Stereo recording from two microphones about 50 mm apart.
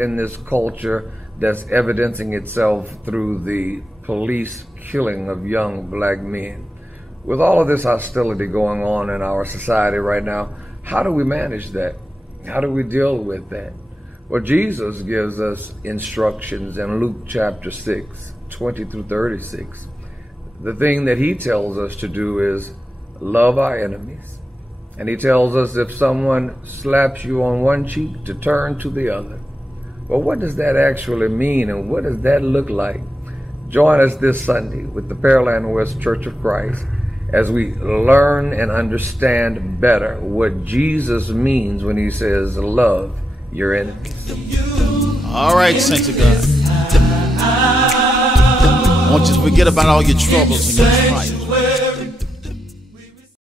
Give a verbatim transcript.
in this culture that's evidencing itself through the police killing of young black men. With all of this hostility going on in our society right now, how do we manage that? How do we deal with that? Well, Jesus gives us instructions in Luke chapter six, twenty through thirty-six. The thing that he tells us to do is love our enemies. And he tells us if someone slaps you on one cheek, to turn to the other. Well, what does that actually mean, and what does that look like? Join us this Sunday with the Pearland West Church of Christ as we learn and understand better what Jesus means when he says, love your enemies. All right, saints of God. I want you to forget about all your troubles and your trials.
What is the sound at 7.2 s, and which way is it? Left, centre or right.
Speech, right.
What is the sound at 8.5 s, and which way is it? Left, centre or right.
A man's voice, right.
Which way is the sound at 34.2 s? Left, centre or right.
Right.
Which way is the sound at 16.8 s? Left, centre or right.
Right.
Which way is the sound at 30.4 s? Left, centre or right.
Right.